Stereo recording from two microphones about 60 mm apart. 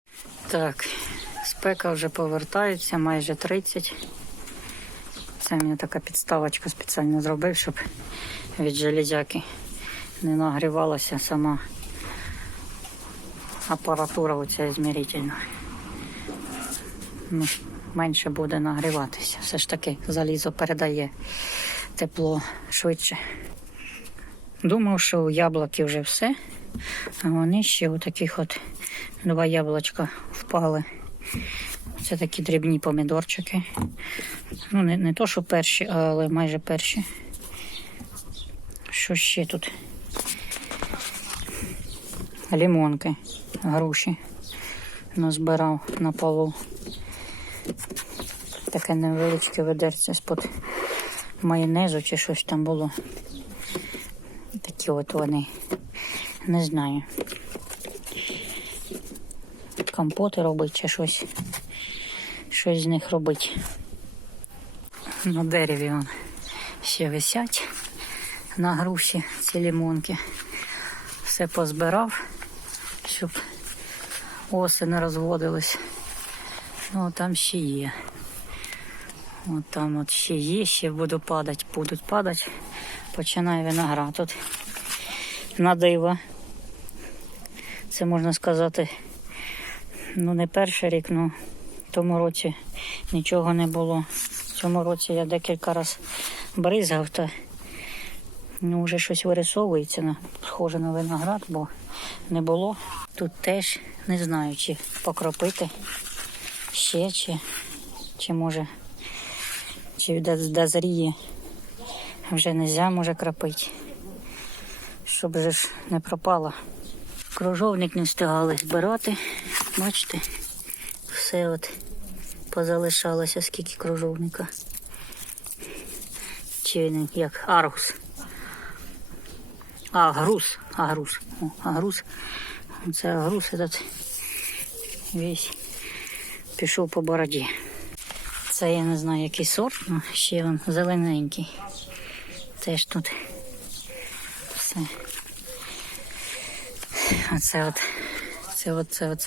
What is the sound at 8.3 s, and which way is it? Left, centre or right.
Speech, centre.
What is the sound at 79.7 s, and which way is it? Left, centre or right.
Speech, centre.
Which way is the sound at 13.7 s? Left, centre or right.
Left.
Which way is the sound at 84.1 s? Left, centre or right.
Centre.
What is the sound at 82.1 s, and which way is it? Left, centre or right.
Speech, left.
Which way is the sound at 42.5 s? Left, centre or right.
Left.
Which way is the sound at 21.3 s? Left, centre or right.
Left.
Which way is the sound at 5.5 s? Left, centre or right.
Left.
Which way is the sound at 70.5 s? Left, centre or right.
Left.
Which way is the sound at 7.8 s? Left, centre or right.
Left.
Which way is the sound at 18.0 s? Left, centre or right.
Left.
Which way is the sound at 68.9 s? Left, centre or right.
Left.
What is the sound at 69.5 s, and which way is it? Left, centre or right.
Speech, left.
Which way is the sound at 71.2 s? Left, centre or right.
Centre.